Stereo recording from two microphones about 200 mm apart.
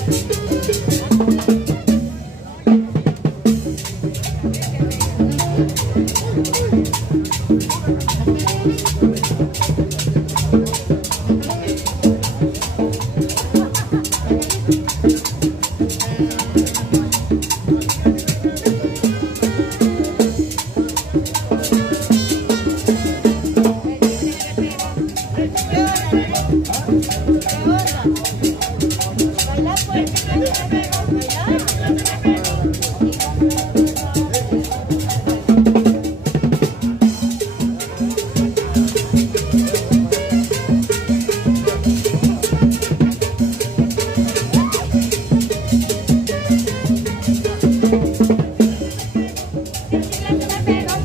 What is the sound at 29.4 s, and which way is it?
Music, 50° right (ahead or behind).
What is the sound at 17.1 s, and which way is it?
Music, 60° right (ahead or behind).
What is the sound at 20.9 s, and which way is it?
Music, 55° right (ahead or behind).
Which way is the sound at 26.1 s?
50° right (ahead or behind).